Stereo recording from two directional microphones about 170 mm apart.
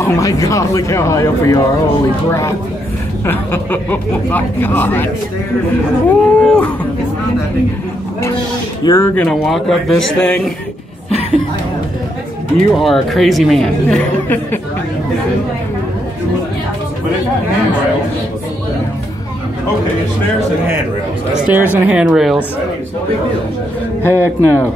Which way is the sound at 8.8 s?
15° left (ahead or behind).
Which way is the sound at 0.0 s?
15° left (ahead or behind).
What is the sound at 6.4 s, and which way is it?
Speech, 5° left (ahead or behind).